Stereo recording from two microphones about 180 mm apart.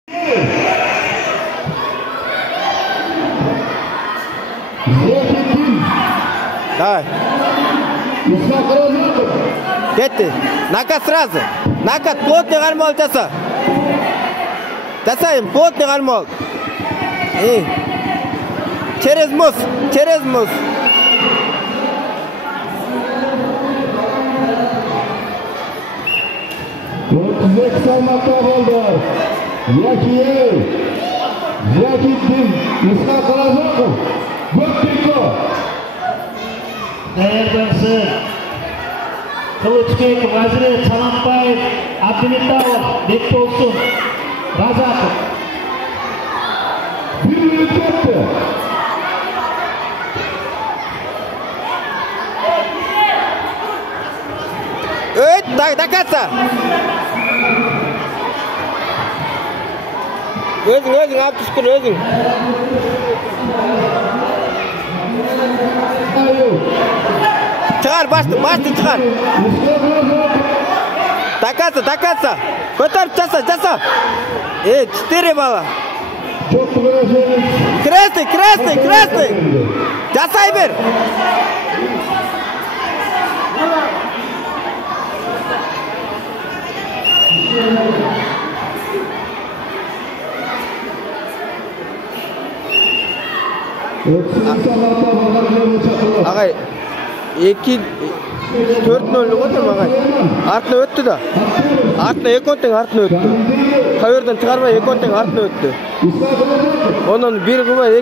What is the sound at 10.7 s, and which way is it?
Speech, 20° right (ahead or behind).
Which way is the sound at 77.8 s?
20° right (ahead or behind).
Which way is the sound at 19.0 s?
20° right (ahead or behind).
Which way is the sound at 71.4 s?
15° right (ahead or behind).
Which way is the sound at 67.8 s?
15° right (ahead or behind).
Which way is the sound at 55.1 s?
20° right (ahead or behind).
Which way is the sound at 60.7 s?
35° right (ahead or behind).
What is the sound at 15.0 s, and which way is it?
Speech, 20° right (ahead or behind).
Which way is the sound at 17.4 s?
20° right (ahead or behind).